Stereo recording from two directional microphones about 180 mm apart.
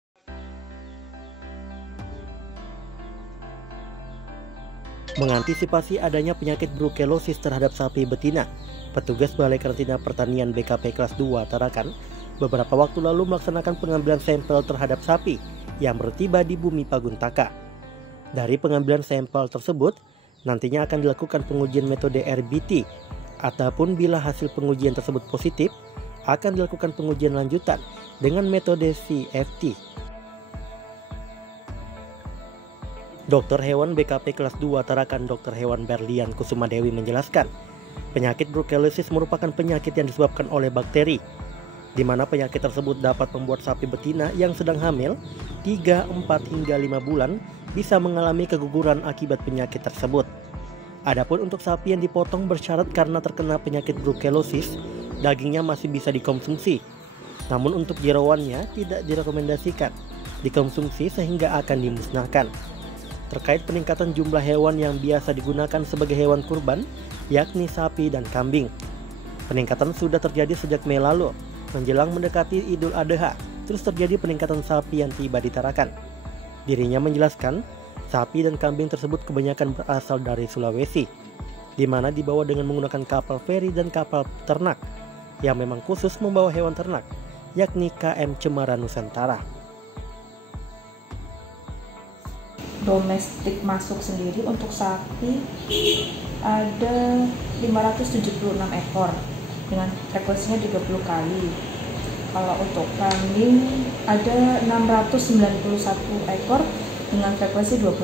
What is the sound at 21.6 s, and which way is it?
Speech, 35° right (ahead or behind).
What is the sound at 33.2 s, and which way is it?
A man's voice, 40° right (ahead or behind).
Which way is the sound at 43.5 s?
45° right (ahead or behind).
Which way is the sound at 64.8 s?
35° right (ahead or behind).